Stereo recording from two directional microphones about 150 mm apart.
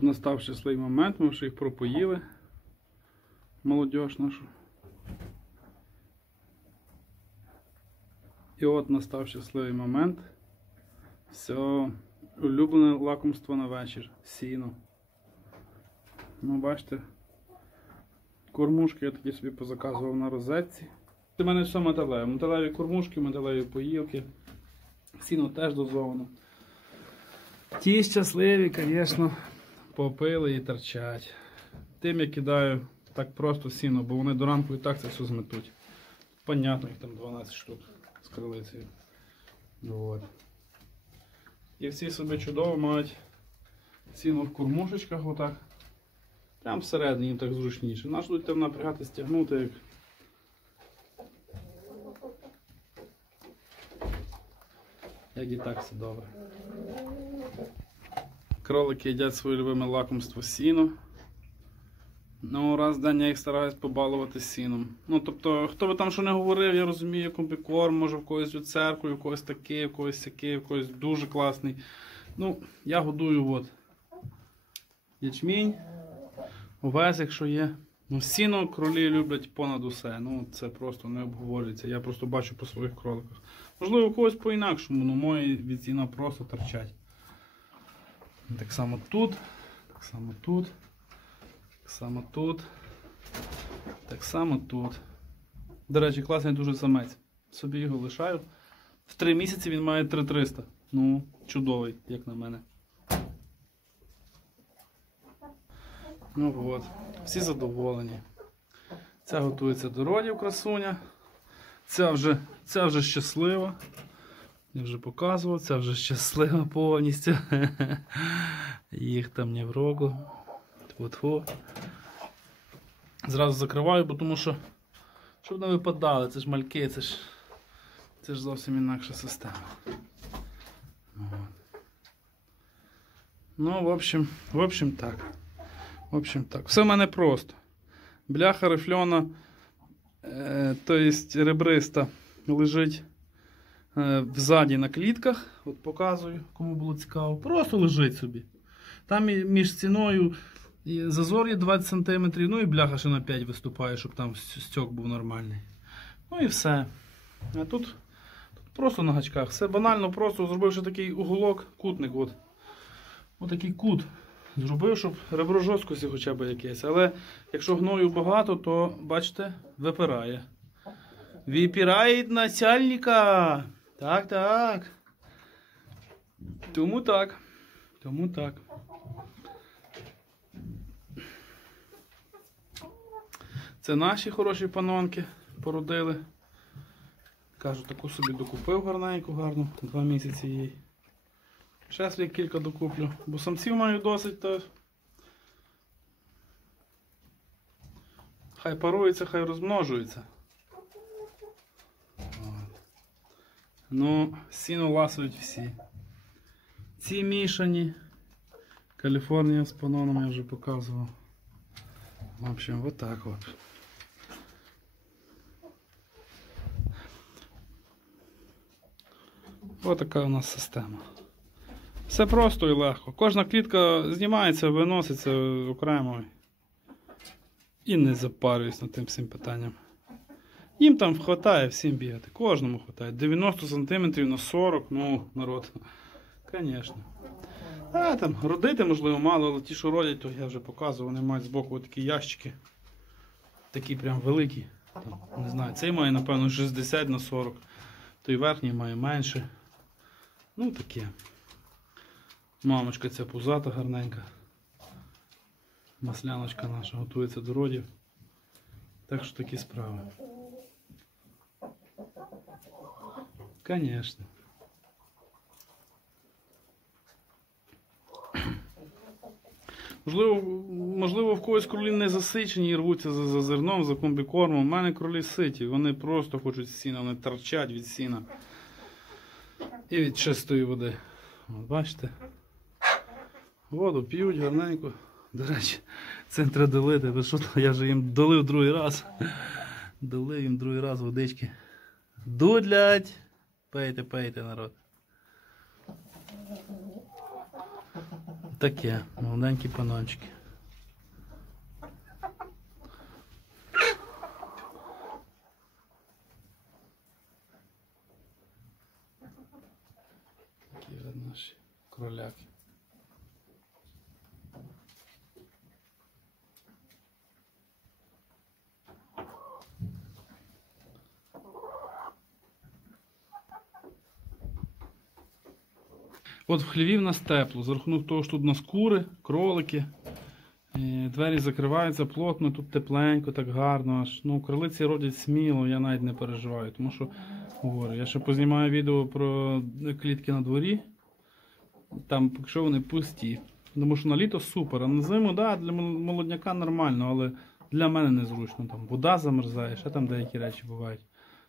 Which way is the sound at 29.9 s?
5° left (ahead or behind).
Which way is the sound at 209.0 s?
55° right (ahead or behind).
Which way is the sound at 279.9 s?
5° left (ahead or behind).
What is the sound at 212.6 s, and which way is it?
Speech, 5° right (ahead or behind).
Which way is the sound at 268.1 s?
10° left (ahead or behind).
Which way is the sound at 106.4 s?
Centre (ahead or behind).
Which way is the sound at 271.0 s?
5° left (ahead or behind).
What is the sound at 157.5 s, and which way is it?
Speech, centre (ahead or behind).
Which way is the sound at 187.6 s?
15° right (ahead or behind).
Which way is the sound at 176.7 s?
5° left (ahead or behind).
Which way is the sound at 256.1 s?
Centre (ahead or behind).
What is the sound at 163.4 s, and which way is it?
Speech, 15° right (ahead or behind).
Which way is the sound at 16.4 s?
5° left (ahead or behind).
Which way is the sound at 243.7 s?
10° left (ahead or behind).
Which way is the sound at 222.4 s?
Centre (ahead or behind).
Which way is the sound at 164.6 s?
5° right (ahead or behind).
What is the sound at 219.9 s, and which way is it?
Speech, centre (ahead or behind).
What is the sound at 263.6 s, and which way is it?
Speech, 5° left (ahead or behind).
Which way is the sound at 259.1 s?
Centre (ahead or behind).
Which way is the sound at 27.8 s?
20° left (ahead or behind).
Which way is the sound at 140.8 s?
Centre (ahead or behind).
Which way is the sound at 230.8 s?
Centre (ahead or behind).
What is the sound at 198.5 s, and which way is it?
Speech, 5° left (ahead or behind).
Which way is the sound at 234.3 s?
Centre (ahead or behind).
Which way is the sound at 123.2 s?
Centre (ahead or behind).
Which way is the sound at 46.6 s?
5° right (ahead or behind).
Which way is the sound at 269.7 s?
5° left (ahead or behind).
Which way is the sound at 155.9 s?
Centre (ahead or behind).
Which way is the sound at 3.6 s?
Centre (ahead or behind).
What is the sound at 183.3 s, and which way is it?
Speech, 5° left (ahead or behind).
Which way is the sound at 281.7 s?
Centre (ahead or behind).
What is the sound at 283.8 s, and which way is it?
Speech, centre (ahead or behind).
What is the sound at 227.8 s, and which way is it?
Speech, centre (ahead or behind).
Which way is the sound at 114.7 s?
5° left (ahead or behind).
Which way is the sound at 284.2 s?
15° right (ahead or behind).